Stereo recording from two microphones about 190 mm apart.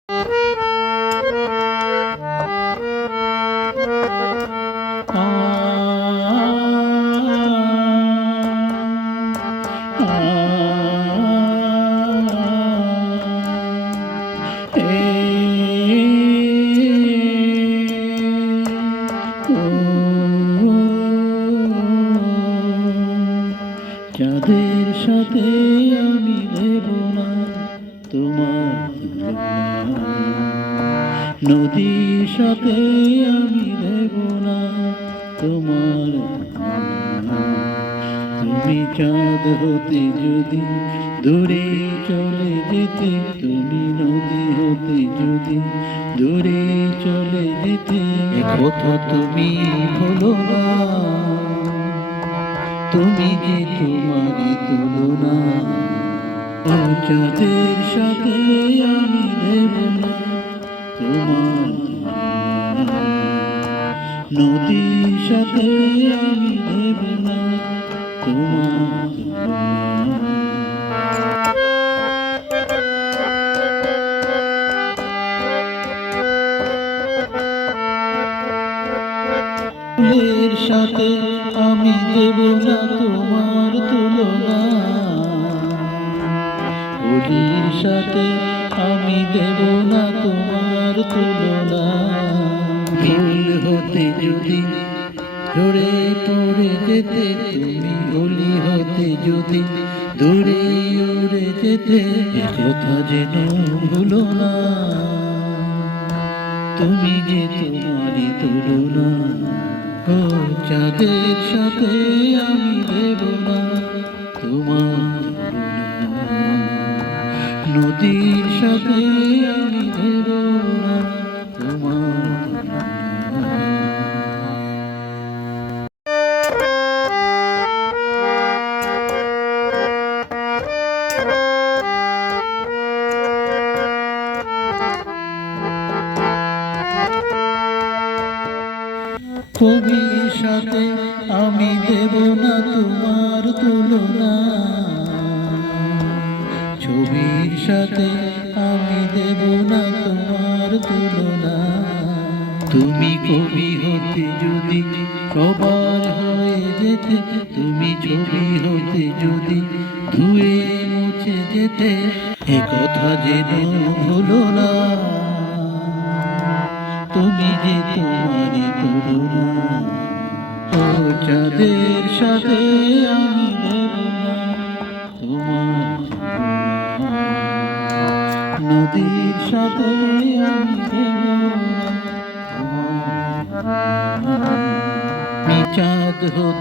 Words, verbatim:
চাঁদের সাথে আমি দেব না তোমার তুলনা, নদীর সাথে আমি দেব না তোমার তুলনা। তুমি চাঁদ হতে যদি দূরে চলে যেতে, তুমি নদী হতে যদি দূরে চলে যেতে, কথা তুমি ভুলো না, তুমি যে তোমারই তুলনা। ও চাঁদের সাথে আমি দেব না তোমার তুলনা, নদীর সাথে আমি দেব না তোমার তুলনা। ফুলের সাথে আমি দেব না তোমার তুলনা, ফুলের সাথে আমি দেব না তোমার তুলনা। ফুল হতে যদি ঝরে পড়ে যেতে, তুমি অলি হতে যদি দূরে উড়ে যেতে, কথা যেন ভুলো না, তুমি যে তোমারই তুলনা। ও চাঁদের সাথে আমি দেব না তোমার তুলনা, নদীর সাথে আমি দেব না তোমার তুলনা। কবির সাথে আমি দেব না তোমার তুলনা, ছবির সাথে আমি দেব না তোমার তুলনা। তুমি কবি হতে যদি সবার হয়ে যেতে, তুমি ছবি হতে যদি ধুয়ে মুছে যেতে, এ কথা যেন ভুলো না, তুমি যে তোমারই তুলনা। ও চাঁদের সাথে আমি দেব না তোমার তুলনা, নদীর সাথে আমি দেব না তোমার তুলনা। চাঁদ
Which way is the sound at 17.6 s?
50° left (ahead or behind).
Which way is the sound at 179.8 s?
10° right (ahead or behind).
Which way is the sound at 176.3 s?
5° left (ahead or behind).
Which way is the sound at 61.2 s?
45° left (ahead or behind).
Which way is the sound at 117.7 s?
55° left (ahead or behind).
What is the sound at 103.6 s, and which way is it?
Music, 55° left (ahead or behind).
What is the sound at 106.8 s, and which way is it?
Mantra, 55° left (ahead or behind).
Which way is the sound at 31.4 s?
50° left (ahead or behind).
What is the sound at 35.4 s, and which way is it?
Mantra, 45° left (ahead or behind).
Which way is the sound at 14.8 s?
45° left (ahead or behind).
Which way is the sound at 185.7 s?
60° left (ahead or behind).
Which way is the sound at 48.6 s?
65° left (ahead or behind).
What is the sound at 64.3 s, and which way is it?
Music, 40° left (ahead or behind).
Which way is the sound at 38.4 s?
45° left (ahead or behind).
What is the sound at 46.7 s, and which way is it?
Music, 45° left (ahead or behind).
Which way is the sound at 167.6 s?
35° left (ahead or behind).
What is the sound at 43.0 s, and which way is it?
Music, 50° left (ahead or behind).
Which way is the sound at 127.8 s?
10° left (ahead or behind).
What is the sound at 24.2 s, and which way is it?
Mantra, 45° left (ahead or behind).